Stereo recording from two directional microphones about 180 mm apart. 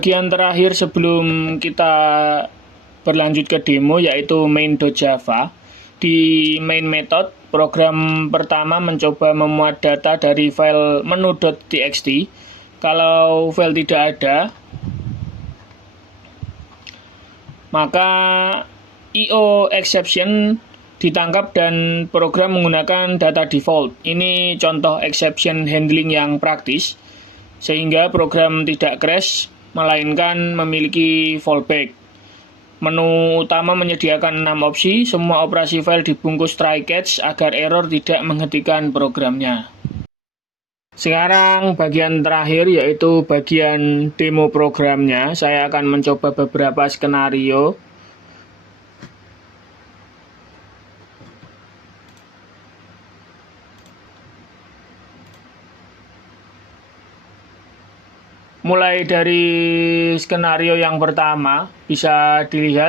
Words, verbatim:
Bagian terakhir sebelum kita berlanjut ke demo yaitu main.java. Di main method, program pertama mencoba memuat data dari file menu.txt. Kalau file tidak ada, maka I O exception ditangkap dan program menggunakan data default. Ini contoh exception handling yang praktis, sehingga program tidak crash, melainkan memiliki fallback. Menu utama menyediakan enam opsi, semua operasi file dibungkus try catch agar error tidak menghentikan programnya. Sekarang bagian terakhir yaitu bagian demo programnya. Saya akan mencoba beberapa skenario. Mulai dari skenario yang pertama, bisa dilihat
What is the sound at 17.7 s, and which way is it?
Speech, 40° right (ahead or behind).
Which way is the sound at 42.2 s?
50° right (ahead or behind).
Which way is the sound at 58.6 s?
45° right (ahead or behind).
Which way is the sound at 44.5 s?
50° right (ahead or behind).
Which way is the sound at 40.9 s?
55° right (ahead or behind).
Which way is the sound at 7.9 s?
35° right (ahead or behind).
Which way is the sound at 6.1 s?
50° right (ahead or behind).